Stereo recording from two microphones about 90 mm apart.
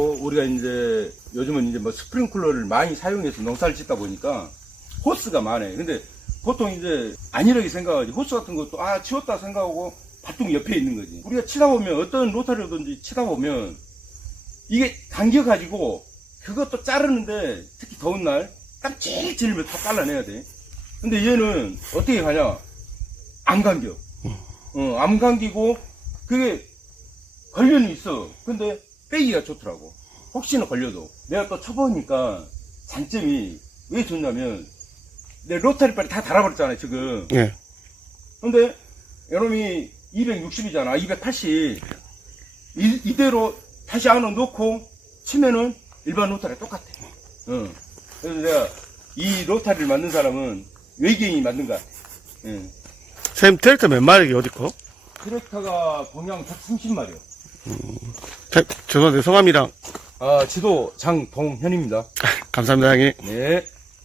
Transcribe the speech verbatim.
우리가 이제 요즘은 이제 뭐 스프링클러를 많이 사용해서 농사를 짓다 보니까 호스가 많아요. 근데 보통 이제 안일하게 생각하지, 호스 같은 것도 아 치웠다 생각하고 밭둥이 옆에 있는 거지. 우리가 치다 보면 어떤 로타리로든지 치다 보면 이게 당겨가지고 그것도 자르는데 특히 더운 날 깜찍 질리면 다 잘라내야 돼. 근데 얘는 어떻게 하냐, 안 감겨. 어, 안 감기고 그게 걸려는 있어. 근데 빼기가 좋더라고. 혹시나 걸려도. 내가 또 쳐보니까 장점이 왜 좋냐면 내 로타리 빨리 다 달아버렸잖아요 지금. 예. 근데 여놈이 이백육십이잖아 이백팔십. 이, 이대로 다시 안에 놓고 치면은 일반 로타리 똑같아. 어. 그래서 내가 이 로타리를 만든 사람은 외계인이 만든 것 같아. 예. 선생님 트랙터 몇 마력이 어디 거? 트랙터가 동양 백삼십 마력. 음, 자, 죄송한데 성함이랑. 아, 지도 장동현입니다. 감사합니다, 형님. 네.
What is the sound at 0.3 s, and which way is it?
Speech, 20° left (ahead or behind).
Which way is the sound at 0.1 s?
5° left (ahead or behind).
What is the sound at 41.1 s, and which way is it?
Speech, 25° left (ahead or behind).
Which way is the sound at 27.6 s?
15° left (ahead or behind).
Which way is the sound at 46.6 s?
15° left (ahead or behind).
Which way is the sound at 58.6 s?
10° left (ahead or behind).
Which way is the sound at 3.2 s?
15° right (ahead or behind).